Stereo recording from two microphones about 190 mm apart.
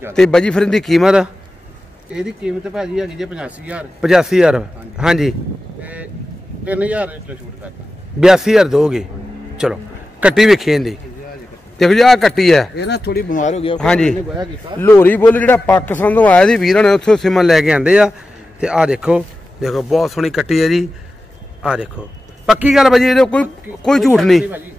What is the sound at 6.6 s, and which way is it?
Speech, 5° right (ahead or behind).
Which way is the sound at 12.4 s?
Centre (ahead or behind).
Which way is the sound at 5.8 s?
10° right (ahead or behind).